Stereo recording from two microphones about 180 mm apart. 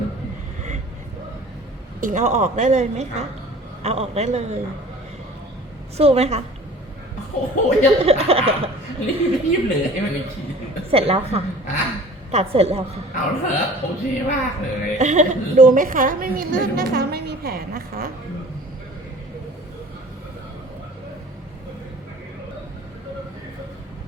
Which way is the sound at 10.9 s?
35° right (ahead or behind).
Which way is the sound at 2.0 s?
45° right (ahead or behind).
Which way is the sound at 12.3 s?
35° right (ahead or behind).